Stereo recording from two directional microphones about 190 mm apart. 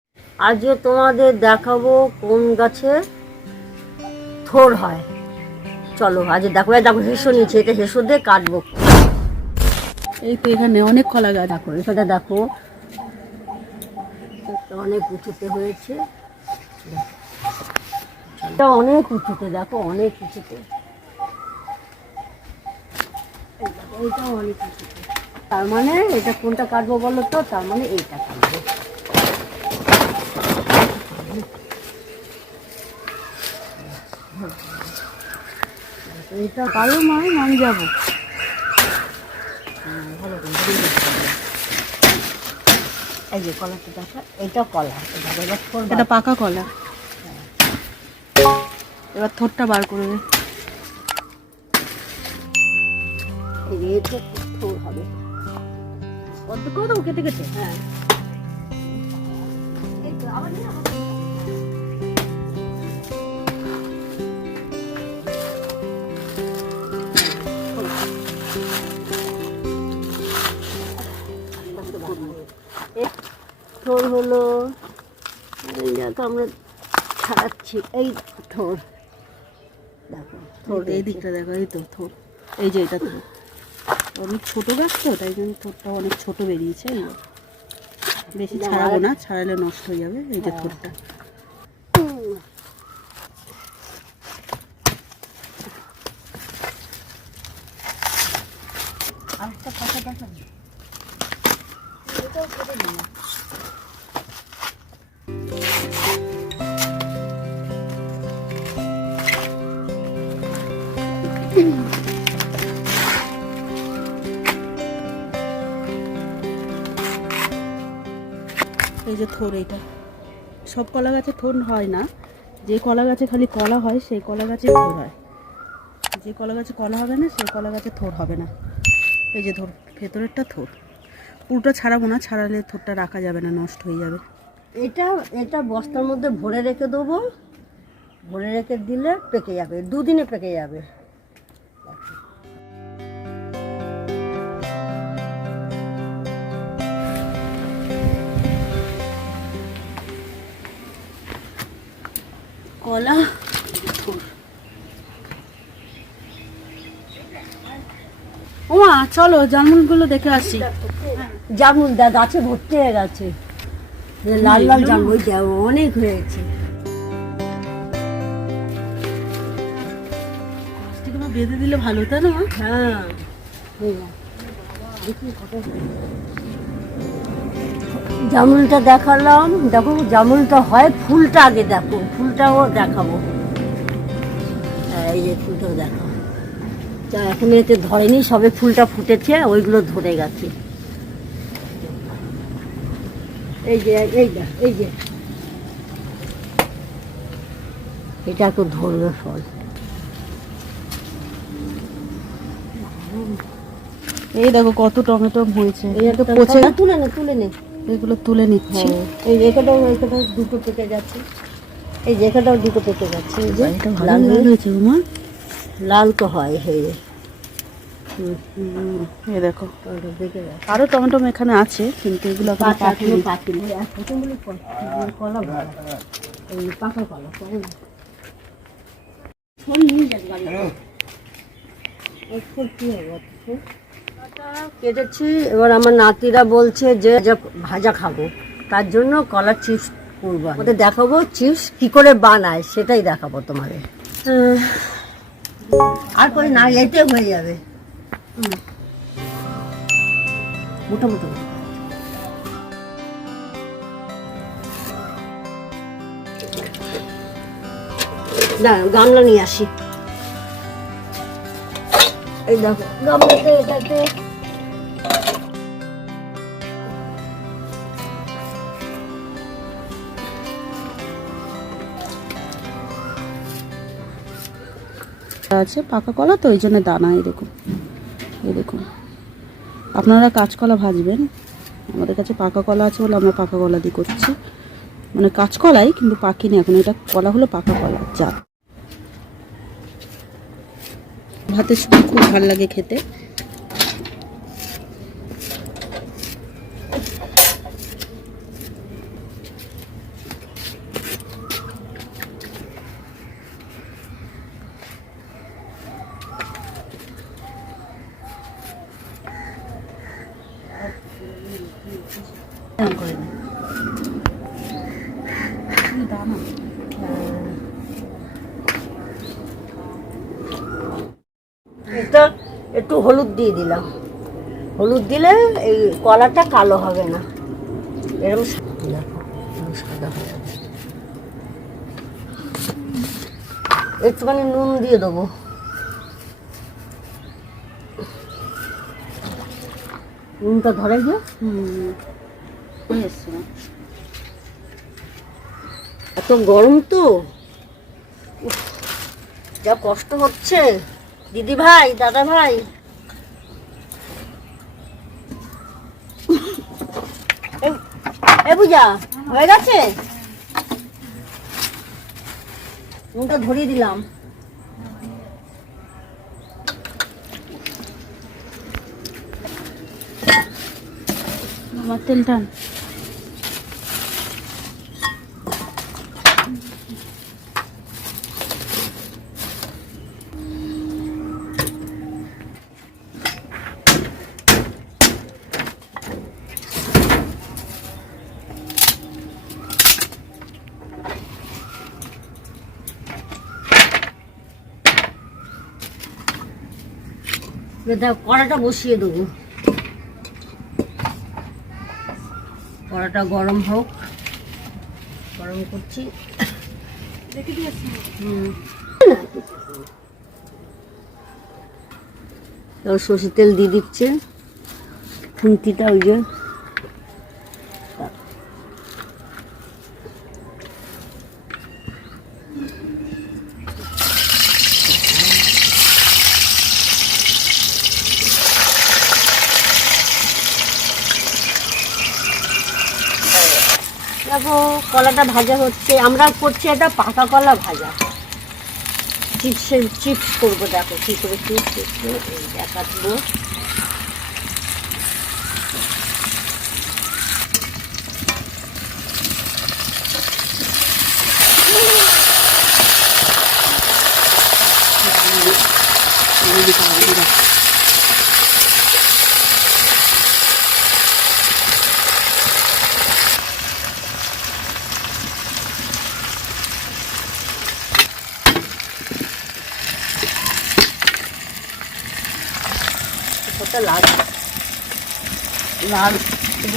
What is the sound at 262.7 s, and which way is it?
Speech, 15° left (ahead or behind).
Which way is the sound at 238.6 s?
10° left (ahead or behind).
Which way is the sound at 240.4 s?
25° left (ahead or behind).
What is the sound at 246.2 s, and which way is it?
Speech, 40° left (ahead or behind).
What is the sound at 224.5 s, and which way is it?
Speech, 15° left (ahead or behind).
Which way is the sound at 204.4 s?
35° right (ahead or behind).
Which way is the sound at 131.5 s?
90° left.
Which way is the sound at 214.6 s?
25° right (ahead or behind).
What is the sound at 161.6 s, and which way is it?
Speech, 20° left (ahead or behind).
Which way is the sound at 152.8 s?
40° left (ahead or behind).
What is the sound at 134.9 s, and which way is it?
Speech, 30° left (ahead or behind).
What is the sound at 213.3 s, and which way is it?
Speech, 15° right (ahead or behind).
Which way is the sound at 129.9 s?
65° left (ahead or behind).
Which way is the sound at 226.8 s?
5° left (ahead or behind).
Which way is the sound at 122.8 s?
40° left (ahead or behind).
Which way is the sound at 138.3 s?
15° left (ahead or behind).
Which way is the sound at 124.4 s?
50° left (ahead or behind).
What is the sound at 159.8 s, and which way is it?
Speech, 10° left (ahead or behind).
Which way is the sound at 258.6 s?
45° left (ahead or behind).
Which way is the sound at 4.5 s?
10° left (ahead or behind).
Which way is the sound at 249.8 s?
Centre (ahead or behind).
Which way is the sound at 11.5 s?
Centre (ahead or behind).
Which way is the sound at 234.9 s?
10° left (ahead or behind).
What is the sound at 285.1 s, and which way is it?
Speech, 30° right (ahead or behind).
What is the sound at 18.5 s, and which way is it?
Speech, 10° right (ahead or behind).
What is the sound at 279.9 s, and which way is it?
Speech, 20° right (ahead or behind).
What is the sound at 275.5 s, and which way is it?
Speech, 20° right (ahead or behind).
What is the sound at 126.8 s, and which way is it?
Speech, 60° left (ahead or behind).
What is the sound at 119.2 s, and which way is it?
Speech, 40° left (ahead or behind).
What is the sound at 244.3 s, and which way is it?
Speech, 25° left (ahead or behind).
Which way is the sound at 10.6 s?
40° right (ahead or behind).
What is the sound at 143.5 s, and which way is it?
Music, centre (ahead or behind).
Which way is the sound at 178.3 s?
20° right (ahead or behind).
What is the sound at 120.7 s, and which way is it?
Speech, 60° left (ahead or behind).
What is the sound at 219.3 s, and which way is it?
Speech, 5° right (ahead or behind).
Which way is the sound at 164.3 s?
35° left (ahead or behind).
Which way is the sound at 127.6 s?
40° left (ahead or behind).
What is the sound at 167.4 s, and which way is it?
Music, centre (ahead or behind).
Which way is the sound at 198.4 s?
20° right (ahead or behind).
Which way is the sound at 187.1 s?
30° right (ahead or behind).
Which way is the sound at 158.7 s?
10° left (ahead or behind).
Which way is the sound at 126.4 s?
45° left (ahead or behind).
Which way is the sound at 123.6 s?
35° left (ahead or behind).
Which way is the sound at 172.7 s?
15° left (ahead or behind).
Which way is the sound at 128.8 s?
Centre (ahead or behind).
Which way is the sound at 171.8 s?
Centre (ahead or behind).